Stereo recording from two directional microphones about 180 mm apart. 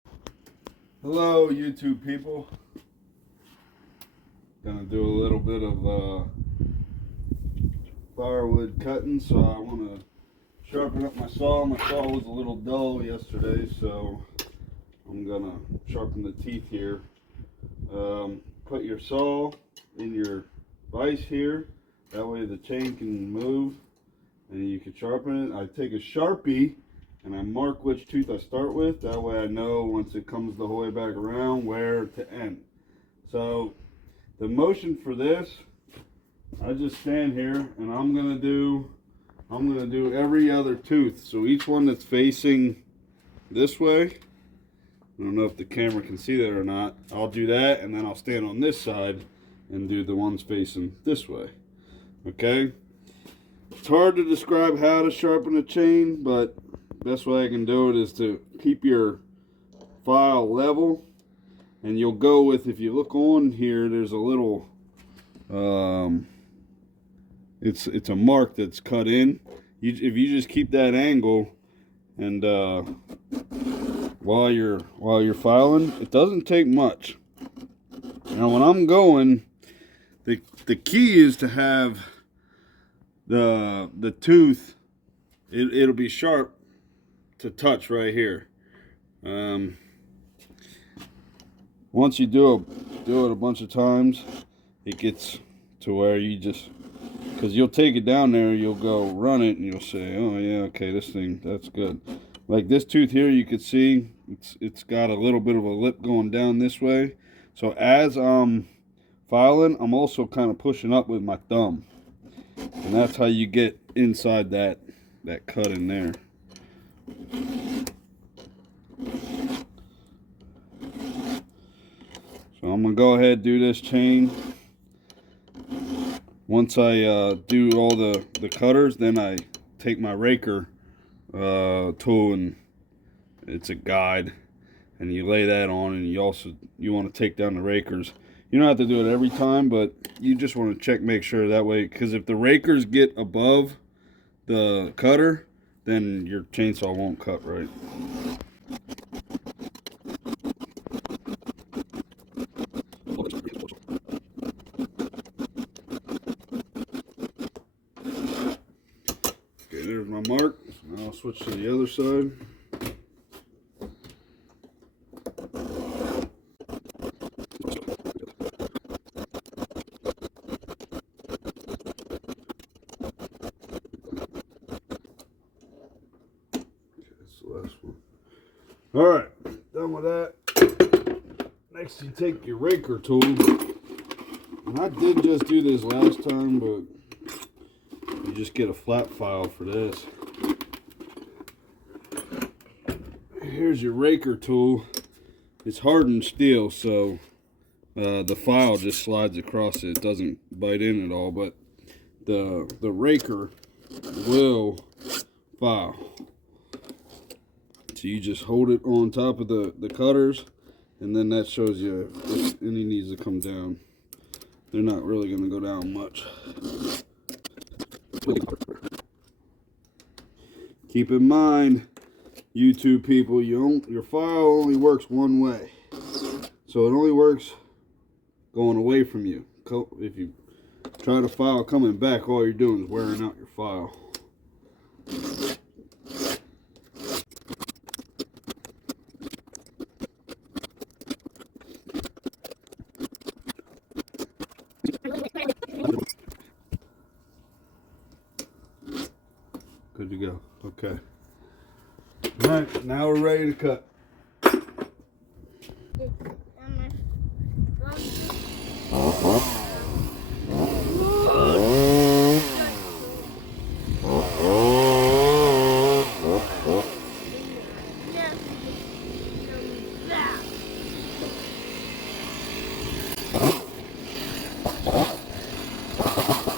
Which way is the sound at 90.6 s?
90° right.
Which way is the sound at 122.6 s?
60° right (ahead or behind).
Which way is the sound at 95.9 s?
50° right (ahead or behind).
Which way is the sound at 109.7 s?
55° right (ahead or behind).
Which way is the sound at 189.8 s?
15° right (ahead or behind).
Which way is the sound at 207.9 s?
45° right (ahead or behind).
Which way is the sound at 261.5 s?
10° right (ahead or behind).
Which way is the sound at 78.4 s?
30° right (ahead or behind).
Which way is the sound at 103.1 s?
60° right (ahead or behind).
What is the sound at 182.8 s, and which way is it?
Speech, 25° right (ahead or behind).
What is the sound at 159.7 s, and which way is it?
Cutlery, 90° right.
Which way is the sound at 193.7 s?
25° right (ahead or behind).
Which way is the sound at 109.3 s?
30° right (ahead or behind).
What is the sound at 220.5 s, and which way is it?
Speech, 15° right (ahead or behind).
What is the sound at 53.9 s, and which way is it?
Speech, 45° right (ahead or behind).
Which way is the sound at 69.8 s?
50° right (ahead or behind).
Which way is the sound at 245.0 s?
65° right (ahead or behind).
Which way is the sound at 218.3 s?
20° right (ahead or behind).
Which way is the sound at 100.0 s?
60° right (ahead or behind).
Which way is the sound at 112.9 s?
35° right (ahead or behind).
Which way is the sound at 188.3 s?
40° right (ahead or behind).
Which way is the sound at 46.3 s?
55° right (ahead or behind).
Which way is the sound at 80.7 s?
90° right.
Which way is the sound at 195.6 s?
40° right (ahead or behind).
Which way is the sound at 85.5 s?
90° right.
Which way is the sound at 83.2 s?
80° right.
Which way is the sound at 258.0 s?
20° right (ahead or behind).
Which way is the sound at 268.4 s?
10° right (ahead or behind).